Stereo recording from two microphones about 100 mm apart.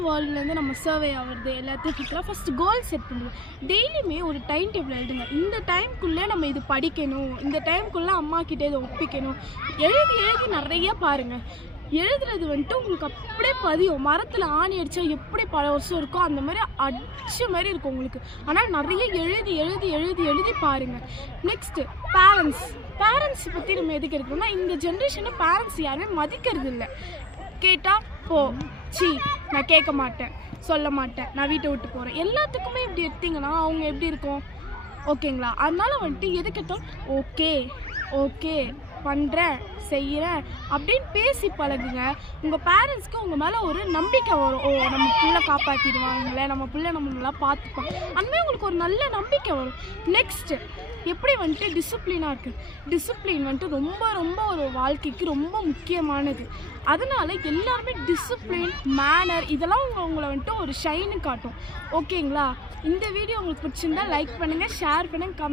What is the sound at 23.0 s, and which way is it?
A woman's voice, 50° right (ahead or behind).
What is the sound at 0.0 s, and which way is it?
Speech, 55° right (ahead or behind).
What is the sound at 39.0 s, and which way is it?
A woman's voice, 35° right (ahead or behind).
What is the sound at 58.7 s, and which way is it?
A woman's voice, 60° right (ahead or behind).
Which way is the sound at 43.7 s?
50° right (ahead or behind).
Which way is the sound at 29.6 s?
45° right (ahead or behind).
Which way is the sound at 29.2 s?
25° right (ahead or behind).